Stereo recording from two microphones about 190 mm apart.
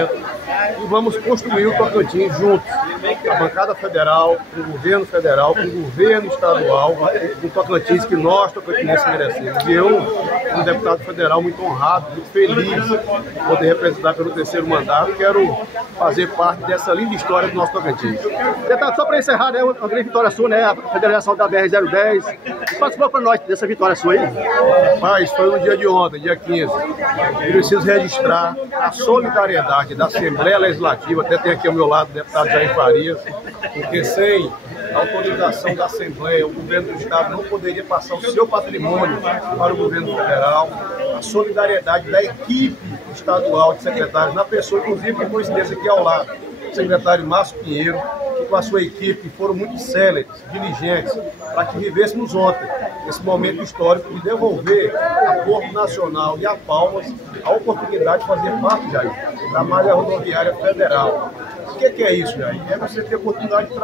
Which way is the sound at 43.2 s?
15° right (ahead or behind).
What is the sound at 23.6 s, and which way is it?
A man's voice, 5° right (ahead or behind).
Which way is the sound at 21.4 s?
10° right (ahead or behind).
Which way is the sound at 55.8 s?
20° right (ahead or behind).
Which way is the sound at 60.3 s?
20° right (ahead or behind).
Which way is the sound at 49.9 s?
20° right (ahead or behind).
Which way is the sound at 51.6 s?
20° right (ahead or behind).